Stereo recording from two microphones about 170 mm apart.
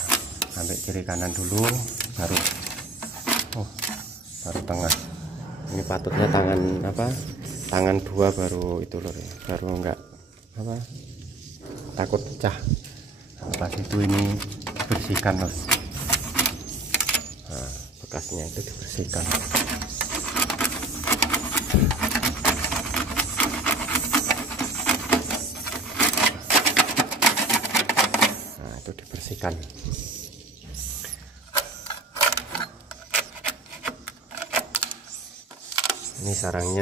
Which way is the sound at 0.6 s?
5° right (ahead or behind).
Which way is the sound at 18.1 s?
Centre (ahead or behind).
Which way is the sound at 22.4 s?
5° left (ahead or behind).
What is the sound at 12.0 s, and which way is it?
Speech, 40° right (ahead or behind).